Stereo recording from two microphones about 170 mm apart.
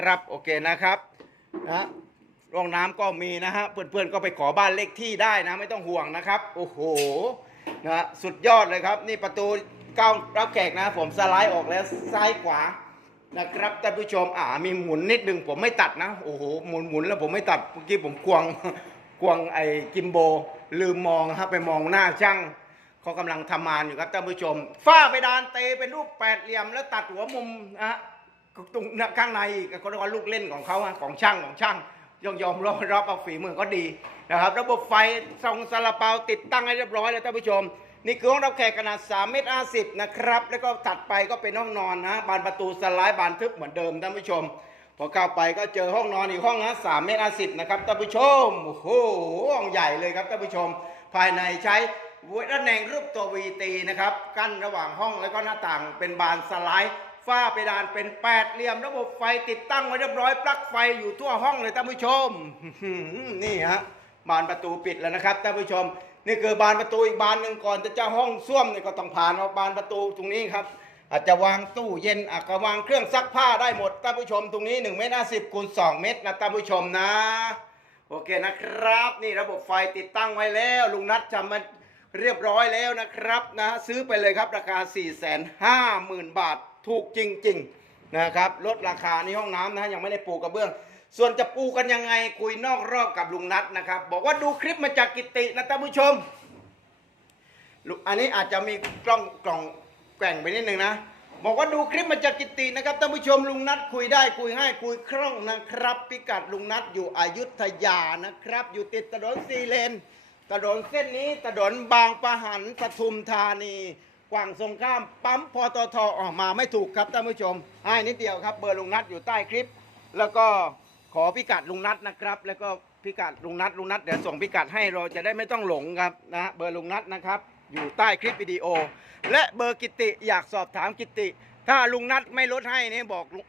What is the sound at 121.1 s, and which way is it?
A man's voice, 20° left (ahead or behind).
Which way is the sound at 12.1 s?
20° left (ahead or behind).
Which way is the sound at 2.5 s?
10° right (ahead or behind).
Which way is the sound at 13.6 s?
10° left (ahead or behind).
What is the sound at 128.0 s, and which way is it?
Speech, 5° right (ahead or behind).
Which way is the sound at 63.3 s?
15° left (ahead or behind).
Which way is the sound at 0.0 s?
5° right (ahead or behind).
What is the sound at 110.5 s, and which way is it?
A man's voice, 15° left (ahead or behind).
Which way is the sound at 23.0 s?
10° right (ahead or behind).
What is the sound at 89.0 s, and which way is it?
Speech, 10° left (ahead or behind).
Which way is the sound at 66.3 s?
Centre (ahead or behind).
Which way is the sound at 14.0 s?
Centre (ahead or behind).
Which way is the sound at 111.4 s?
Centre (ahead or behind).